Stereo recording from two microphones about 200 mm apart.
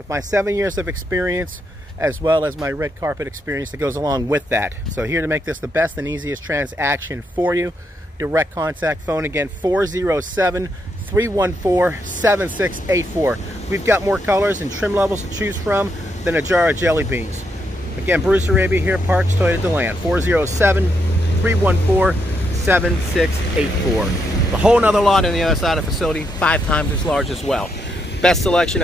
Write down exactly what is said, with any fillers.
my seven years of experience, as well as my red carpet experience that goes along with that. So here to make this the best and easiest transaction for you. Direct contact phone again, four oh seven, three one four, seven six eight four. We've got more colors and trim levels to choose from than a jar of jelly beans. Again, Bruce Arabia here, Parks Toyota DeLand, four oh seven, three one four, seven six eight four. A whole nother lot on the other side of the facility, five times as large as well. Best selection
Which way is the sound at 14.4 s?
10° right (ahead or behind).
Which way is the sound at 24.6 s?
5° right (ahead or behind).